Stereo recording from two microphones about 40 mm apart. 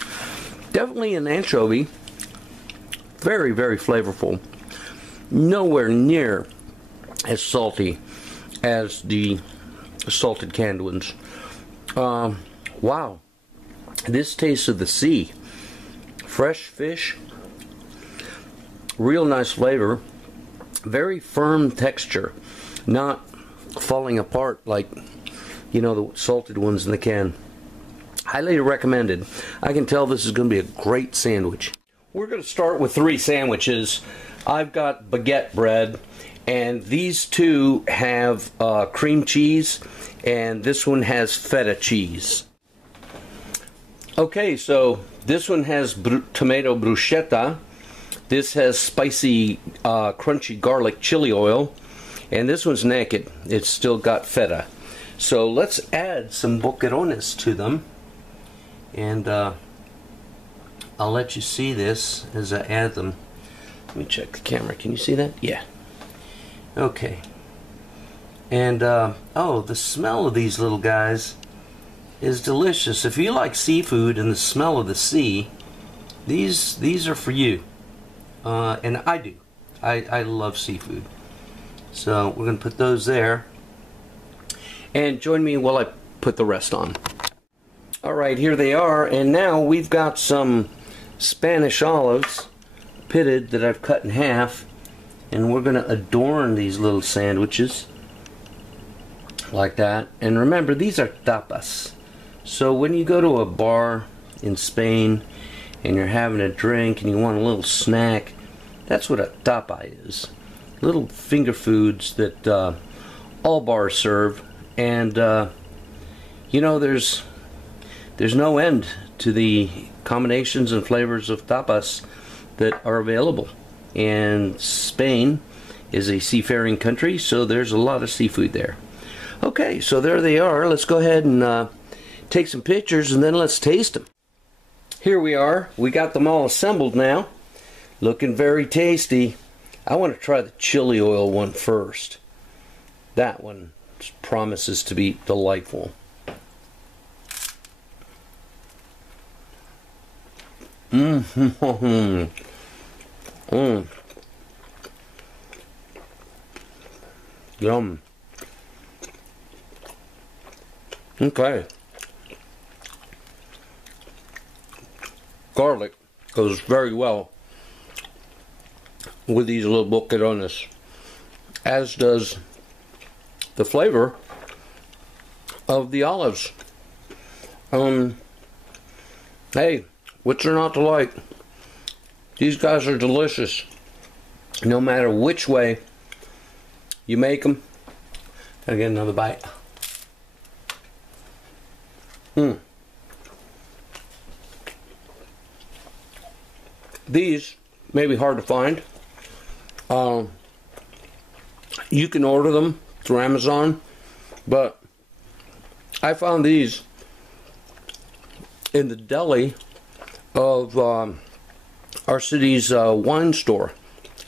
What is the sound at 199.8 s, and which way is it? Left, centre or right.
Speech, centre.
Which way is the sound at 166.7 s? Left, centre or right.
Left.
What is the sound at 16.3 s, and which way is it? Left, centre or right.
Speech, centre.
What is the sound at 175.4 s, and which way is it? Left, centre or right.
Speech, centre.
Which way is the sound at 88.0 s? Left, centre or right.
Left.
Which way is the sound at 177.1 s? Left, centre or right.
Centre.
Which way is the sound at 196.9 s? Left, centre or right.
Centre.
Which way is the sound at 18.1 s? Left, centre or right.
Centre.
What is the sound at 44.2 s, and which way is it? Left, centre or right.
Speech, centre.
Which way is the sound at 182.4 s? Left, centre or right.
Centre.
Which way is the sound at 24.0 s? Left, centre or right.
Centre.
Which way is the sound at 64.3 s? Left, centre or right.
Centre.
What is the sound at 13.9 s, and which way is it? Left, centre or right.
Speech, centre.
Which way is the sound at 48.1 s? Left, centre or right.
Centre.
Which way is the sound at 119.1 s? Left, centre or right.
Centre.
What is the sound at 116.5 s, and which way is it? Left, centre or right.
Speech, centre.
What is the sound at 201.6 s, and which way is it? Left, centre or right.
Speech, centre.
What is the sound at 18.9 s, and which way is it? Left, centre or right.
Speech, centre.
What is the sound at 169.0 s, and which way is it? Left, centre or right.
Speech, centre.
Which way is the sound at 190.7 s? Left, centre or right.
Centre.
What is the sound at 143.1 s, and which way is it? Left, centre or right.
Speech, centre.